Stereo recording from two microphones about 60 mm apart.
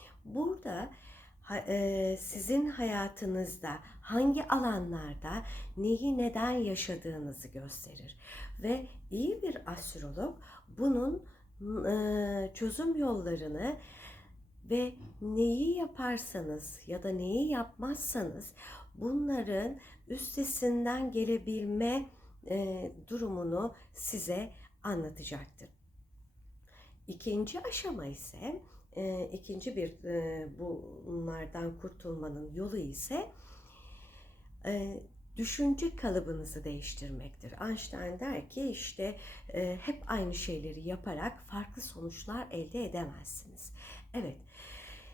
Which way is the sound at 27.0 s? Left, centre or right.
Left.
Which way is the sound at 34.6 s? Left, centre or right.
Left.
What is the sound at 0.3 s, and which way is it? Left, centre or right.
A woman's voice, left.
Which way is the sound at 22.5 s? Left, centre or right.
Left.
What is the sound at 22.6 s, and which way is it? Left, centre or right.
Speech, left.